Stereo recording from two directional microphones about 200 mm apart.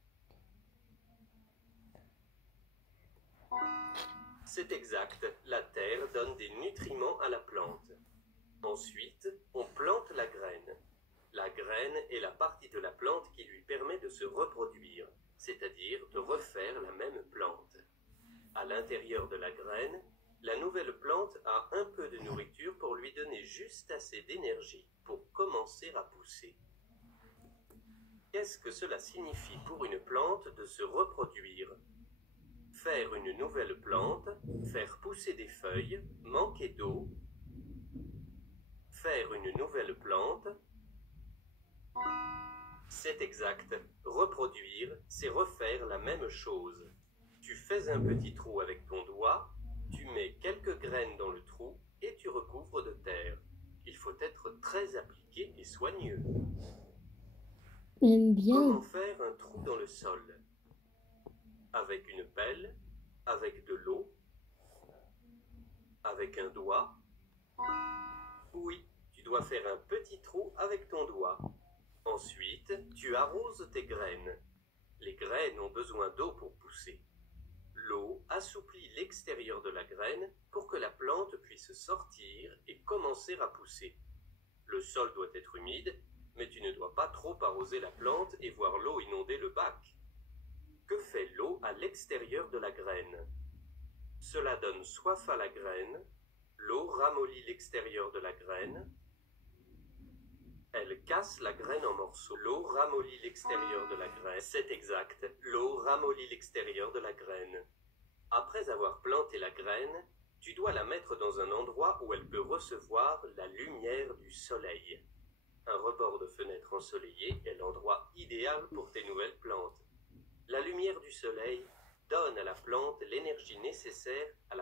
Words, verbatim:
C'est exact, la terre donne des nutriments à la plante. Ensuite, on plante la graine. La graine est la partie de la plante qui lui permet de se reproduire, c'est-à-dire de refaire la même plante. À l'intérieur de la graine, la nouvelle plante a un peu de nourriture pour lui donner juste assez d'énergie pour commencer à pousser. Qu'est-ce que cela signifie pour une plante de se reproduire? Faire une nouvelle plante, faire pousser des feuilles, manquer d'eau. Faire une nouvelle plante. C'est exact. Reproduire, c'est refaire la même chose. Tu fais un petit trou avec ton doigt, tu mets quelques graines dans le trou et tu recouvres de terre. Il faut être très appliqué et soigneux. J'aime bien. Comment faire un trou dans le sol? Avec une pelle, avec de l'eau, avec un doigt. Oui, tu dois faire un petit trou avec ton doigt. Ensuite, tu arroses tes graines. Les graines ont besoin d'eau pour pousser. L'eau assouplit l'extérieur de la graine pour que la plante puisse sortir et commencer à pousser. Le sol doit être humide, mais tu ne dois pas trop arroser la plante et voir l'eau inonder le bac. Que fait l'eau à l'extérieur de la graine? Cela donne soif à la graine. L'eau ramollit l'extérieur de la graine. Elle casse la graine en morceaux. L'eau ramollit l'extérieur de la graine. C'est exact. L'eau ramollit l'extérieur de la graine. Après avoir planté la graine, tu dois la mettre dans un endroit où elle peut recevoir la lumière du soleil. Un rebord de fenêtre ensoleillé est l'endroit idéal pour tes nouvelles plantes. La lumière du soleil donne à la plante l'énergie nécessaire à la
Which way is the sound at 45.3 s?
35° right (ahead or behind).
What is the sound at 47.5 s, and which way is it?
Speech, 40° right (ahead or behind).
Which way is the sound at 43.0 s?
40° right (ahead or behind).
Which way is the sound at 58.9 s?
40° right (ahead or behind).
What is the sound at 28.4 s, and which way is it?
Speech, 45° right (ahead or behind).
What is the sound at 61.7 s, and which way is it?
Speech, 40° right (ahead or behind).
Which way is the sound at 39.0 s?
40° right (ahead or behind).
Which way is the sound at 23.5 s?
45° right (ahead or behind).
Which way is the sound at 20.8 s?
40° right (ahead or behind).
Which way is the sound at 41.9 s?
35° right (ahead or behind).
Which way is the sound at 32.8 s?
40° right (ahead or behind).